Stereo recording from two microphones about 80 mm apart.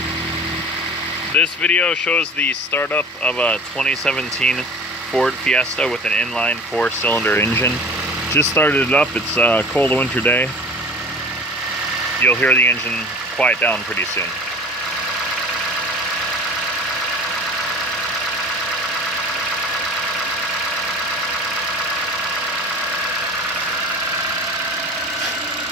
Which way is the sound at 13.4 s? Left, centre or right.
Centre.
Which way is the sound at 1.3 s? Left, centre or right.
Centre.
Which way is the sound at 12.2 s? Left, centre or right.
Centre.